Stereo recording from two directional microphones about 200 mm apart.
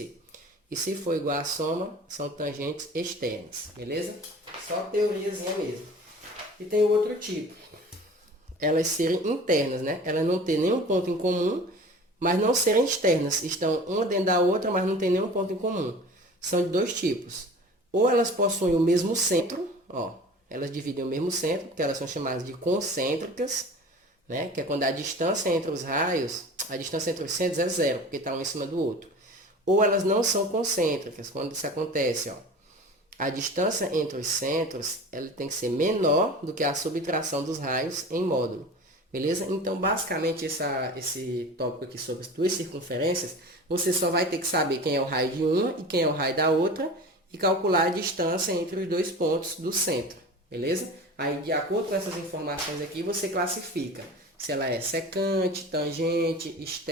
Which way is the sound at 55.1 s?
50° right (ahead or behind).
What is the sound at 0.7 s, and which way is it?
Speech, 40° right (ahead or behind).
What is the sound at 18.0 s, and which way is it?
Speech, 45° right (ahead or behind).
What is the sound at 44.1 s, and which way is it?
Speech, 50° right (ahead or behind).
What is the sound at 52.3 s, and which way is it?
Speech, 55° right (ahead or behind).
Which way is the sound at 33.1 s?
40° right (ahead or behind).